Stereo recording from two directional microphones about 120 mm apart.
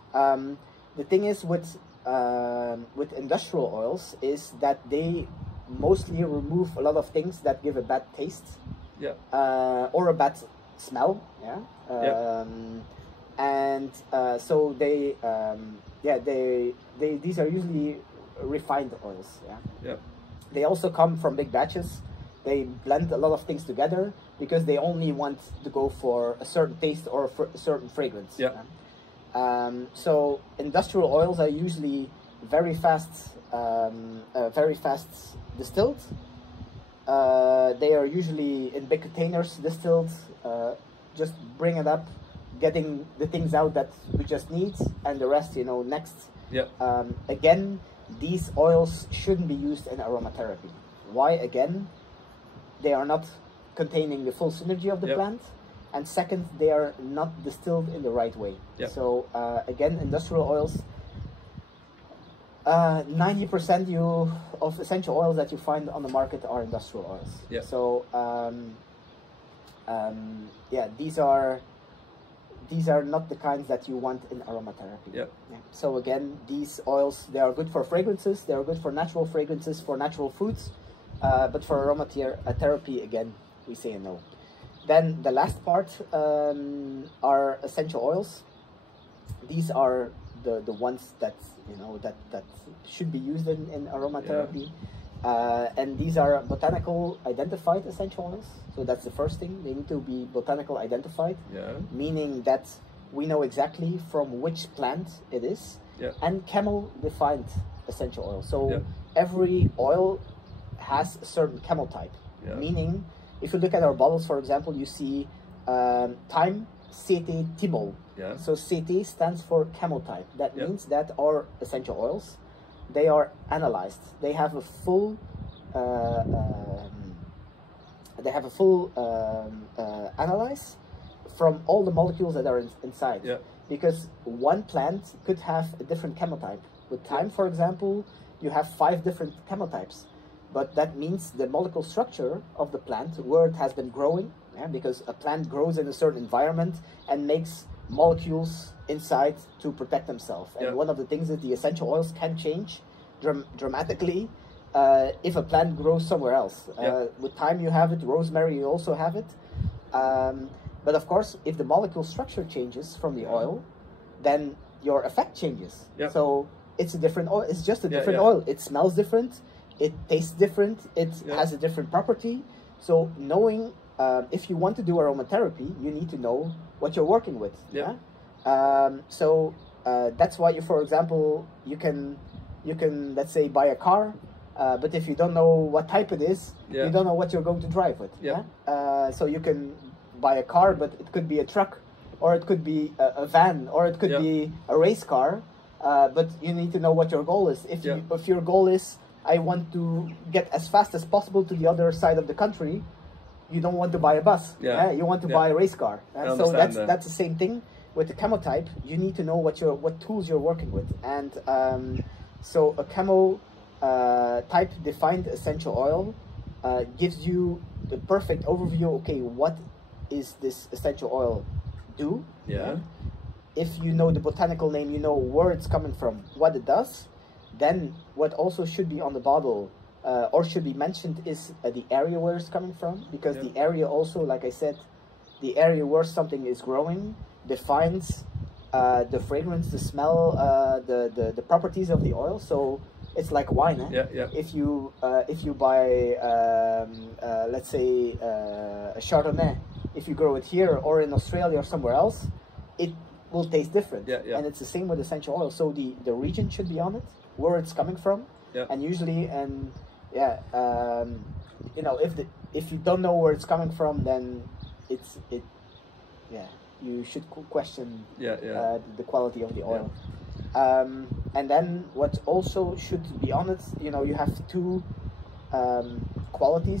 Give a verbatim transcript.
Um, the thing is with uh, with industrial oils is that they mostly remove a lot of things that give a bad taste, yeah, uh, or a bad smell, yeah, um, yeah. and uh, so they, um, yeah, they they these are usually refined oils, yeah, yeah. They also come from big batches. They blend a lot of things together because they only want to go for a certain taste or for a certain fragrance. Yeah. Um, so industrial oils are usually very fast, um, uh, very fast distilled. Uh, they are usually in big containers distilled. Uh, just bring it up, getting the things out that we just need, and the rest, you know, next. Yeah. Um, again, these oils shouldn't be used in aromatherapy. Why? Again, they are not containing the full synergy of the yep. plant, and second, they are not distilled in the right way. Yep. So uh, again, industrial oils, ninety percent uh, you of essential oils that you find on the market are industrial oils. Yep. So um, um, yeah, these are these are not the kinds that you want in aromatherapy. Yep. Yeah. So again, these oils, they are good for fragrances, they are good for natural fragrances, for natural foods. Uh, but for aromatherapy, again, we say no. Then the last part um, are essential oils. These are the the ones that you know that that should be used in, in aromatherapy, yeah. uh, and these are botanical identified essential oils. So that's the first thing. They need to be botanical identified, yeah. meaning that we know exactly from which plant it is, yeah. and camel defined essential oil. So yeah. every oil has a certain camel type, yeah. meaning if you look at our bottles, for example, you see um, thyme, sete, thymol. Yeah. So sete stands for camel type. That yeah. means that our essential oils, they are analyzed. They have a full, uh, um, they have a full um, uh, analyze from all the molecules that are in, inside. Yeah. Because one plant could have a different chemotype. With thyme, yeah. for example, you have five different chemotypes. But that means the molecule structure of the plant, where it has been growing, yeah, because a plant grows in a certain environment and makes molecules inside to protect themselves. And yeah. one of the things is the essential oils can change dram dramatically uh, if a plant grows somewhere else. Yeah. Uh, with thyme you have it, rosemary you also have it. Um, but of course, if the molecule structure changes from the oil, then your effect changes. Yeah. So it's a different oil. It's just a different yeah, yeah. oil. It smells different. It tastes different. It yeah. has a different property. So knowing uh, if you want to do aromatherapy, you need to know what you're working with. Yeah. yeah? Um, so uh, that's why you, for example, you can you can let's say buy a car, uh, but if you don't know what type it is, yeah. you don't know what you're going to drive with. Yeah. yeah? Uh, so you can buy a car, but it could be a truck, or it could be a, a van, or it could yeah. be a race car. Uh, but you need to know what your goal is. If yeah. you, if your goal is I want to get as fast as possible to the other side of the country, you don't want to buy a bus. Yeah. Eh? You want to yeah. buy a race car. Eh? So that's that. that's the same thing with the chemotype. You need to know what your what tools you're working with. And um, so a chemo uh, type defined essential oil uh, gives you the perfect overview. Okay, what is this essential oil do? Yeah. If you know the botanical name, you know where it's coming from, what it does. Then what also should be on the bottle uh, or should be mentioned is uh, the area where it's coming from, because yeah. the area also, like I said, the area where something is growing defines uh, the fragrance, the smell, uh, the, the the properties of the oil. So it's like wine. Eh? Yeah, yeah. If you uh, if you buy um, uh, let's say uh, a Chardonnay, if you grow it here or in Australia or somewhere else, it will taste different. Yeah, yeah. And it's the same with essential oil. So the the region should be on it, where it's coming from, yeah. and usually, and yeah, um, you know, if the if you don't know where it's coming from, then it's it, yeah, you should question yeah, yeah. Uh, the quality of the oil. Yeah. Um, and then what also should be on it, you know, you have two um, qualities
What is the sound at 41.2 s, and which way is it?
Speech, 30° left (ahead or behind).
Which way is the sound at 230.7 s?
30° left (ahead or behind).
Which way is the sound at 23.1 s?
30° left (ahead or behind).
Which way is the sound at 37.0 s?
30° left (ahead or behind).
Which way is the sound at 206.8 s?
35° left (ahead or behind).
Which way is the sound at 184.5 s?
35° left (ahead or behind).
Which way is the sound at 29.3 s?
35° left (ahead or behind).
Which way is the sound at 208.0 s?
35° left (ahead or behind).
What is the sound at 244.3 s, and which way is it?
Speech, 30° left (ahead or behind).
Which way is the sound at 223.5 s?
35° left (ahead or behind).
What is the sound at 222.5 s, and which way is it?
A man's voice, 15° right (ahead or behind).